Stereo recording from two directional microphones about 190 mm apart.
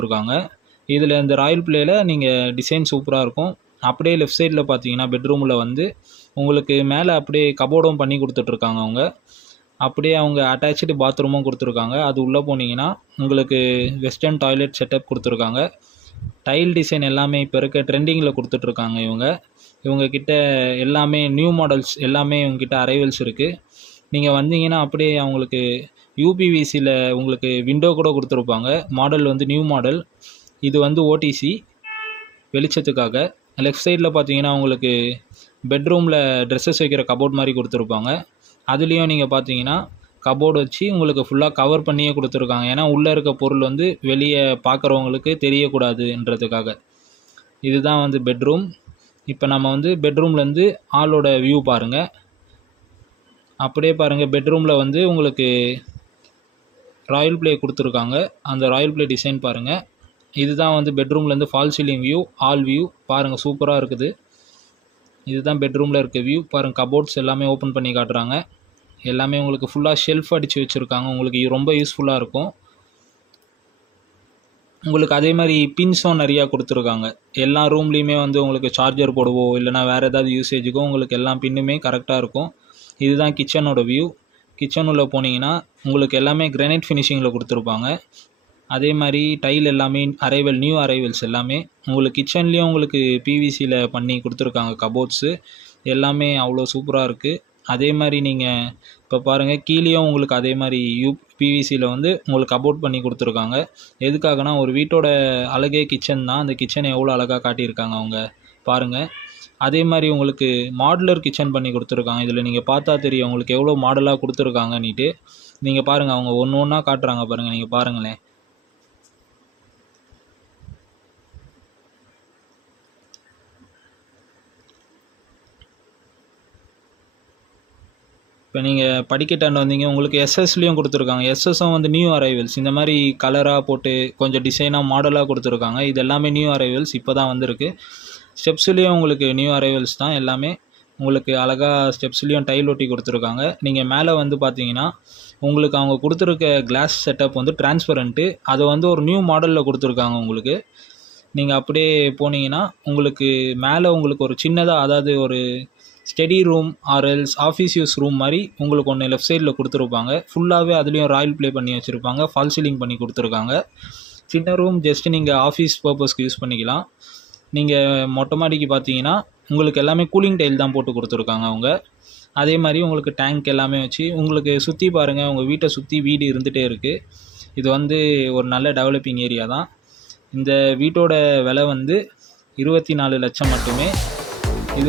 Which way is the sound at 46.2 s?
35° right (ahead or behind).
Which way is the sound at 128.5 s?
35° right (ahead or behind).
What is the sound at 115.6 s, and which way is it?
Speech, 40° right (ahead or behind).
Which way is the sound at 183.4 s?
Centre (ahead or behind).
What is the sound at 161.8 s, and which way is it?
Speech, 30° right (ahead or behind).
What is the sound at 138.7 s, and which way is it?
Speech, 35° right (ahead or behind).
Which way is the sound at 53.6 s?
35° right (ahead or behind).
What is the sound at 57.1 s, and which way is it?
Speech, 35° right (ahead or behind).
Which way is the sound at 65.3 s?
35° right (ahead or behind).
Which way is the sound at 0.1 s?
35° right (ahead or behind).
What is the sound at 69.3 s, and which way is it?
Speech, 40° right (ahead or behind).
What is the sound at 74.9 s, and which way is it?
Speech, 35° right (ahead or behind).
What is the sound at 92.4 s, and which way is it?
Speech, 35° right (ahead or behind).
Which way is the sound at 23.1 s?
35° right (ahead or behind).